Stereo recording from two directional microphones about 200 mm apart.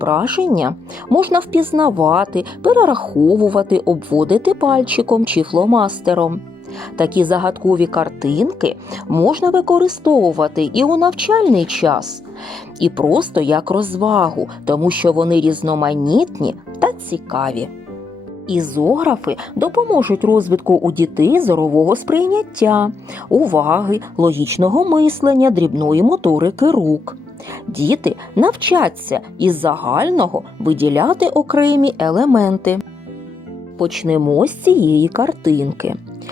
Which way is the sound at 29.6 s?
10° right (ahead or behind).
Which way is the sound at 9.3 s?
5° right (ahead or behind).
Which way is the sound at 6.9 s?
5° right (ahead or behind).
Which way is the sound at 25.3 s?
15° right (ahead or behind).